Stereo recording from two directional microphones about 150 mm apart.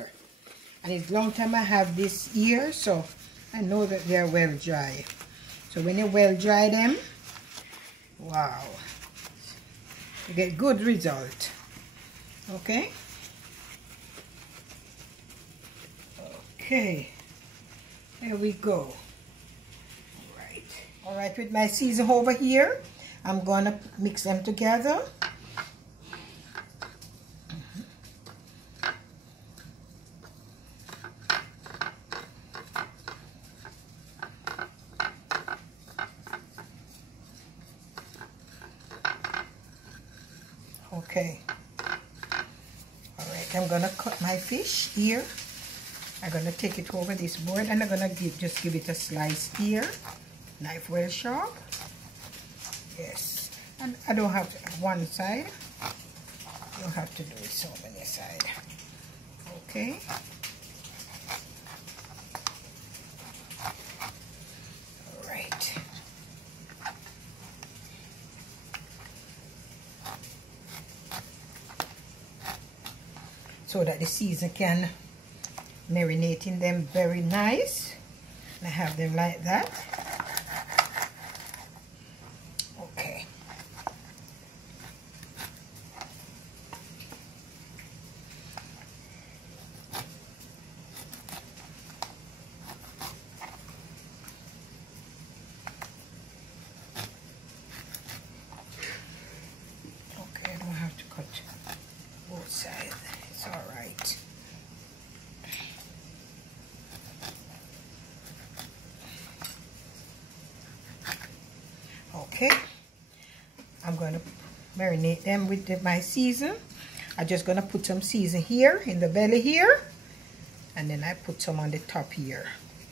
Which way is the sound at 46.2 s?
Centre (ahead or behind).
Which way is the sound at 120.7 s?
Centre (ahead or behind).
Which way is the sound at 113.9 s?
15° left (ahead or behind).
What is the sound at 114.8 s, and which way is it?
Speech, 5° left (ahead or behind).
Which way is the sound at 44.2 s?
25° right (ahead or behind).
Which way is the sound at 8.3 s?
20° right (ahead or behind).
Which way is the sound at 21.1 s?
10° right (ahead or behind).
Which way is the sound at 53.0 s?
15° left (ahead or behind).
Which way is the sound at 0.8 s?
35° right (ahead or behind).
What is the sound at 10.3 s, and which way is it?
Speech, 20° right (ahead or behind).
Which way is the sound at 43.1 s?
15° right (ahead or behind).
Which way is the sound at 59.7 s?
5° left (ahead or behind).